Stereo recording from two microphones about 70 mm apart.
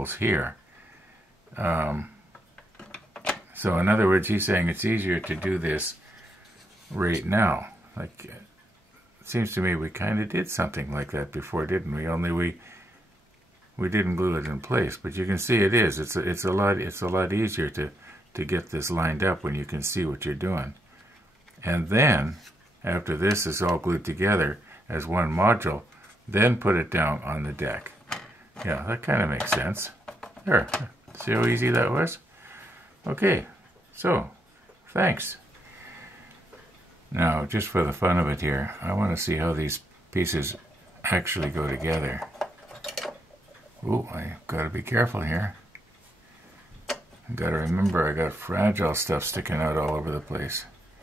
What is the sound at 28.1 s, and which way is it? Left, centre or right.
Drawer open or close, centre.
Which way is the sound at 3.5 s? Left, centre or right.
Right.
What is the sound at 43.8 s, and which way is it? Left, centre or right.
Speech, right.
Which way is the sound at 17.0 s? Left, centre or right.
Right.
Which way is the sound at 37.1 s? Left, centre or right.
Right.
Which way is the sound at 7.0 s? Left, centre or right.
Right.